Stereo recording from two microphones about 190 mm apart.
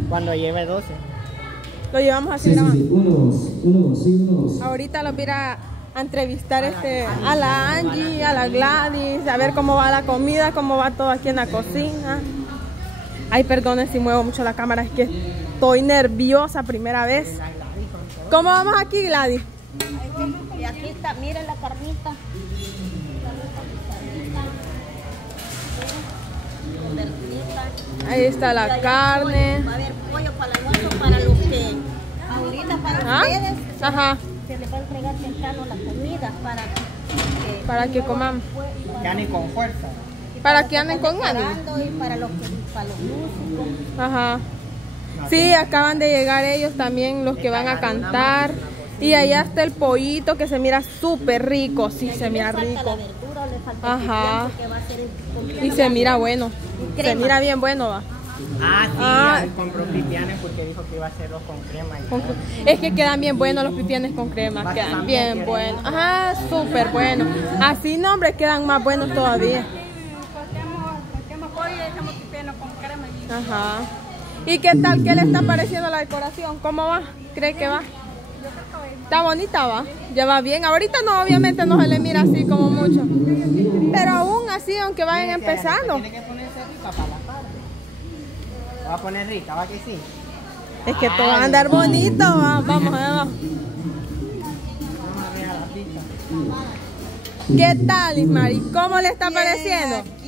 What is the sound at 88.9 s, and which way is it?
Speech, 15° left (ahead or behind).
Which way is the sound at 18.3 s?
20° right (ahead or behind).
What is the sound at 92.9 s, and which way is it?
Speech, 5° right (ahead or behind).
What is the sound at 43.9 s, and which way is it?
A woman's voice, 10° right (ahead or behind).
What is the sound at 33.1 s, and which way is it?
A woman's voice, 10° right (ahead or behind).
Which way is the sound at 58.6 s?
55° left (ahead or behind).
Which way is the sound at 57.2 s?
10° right (ahead or behind).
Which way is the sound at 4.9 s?
5° right (ahead or behind).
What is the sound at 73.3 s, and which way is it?
A woman's voice, 10° right (ahead or behind).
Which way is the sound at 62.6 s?
Centre (ahead or behind).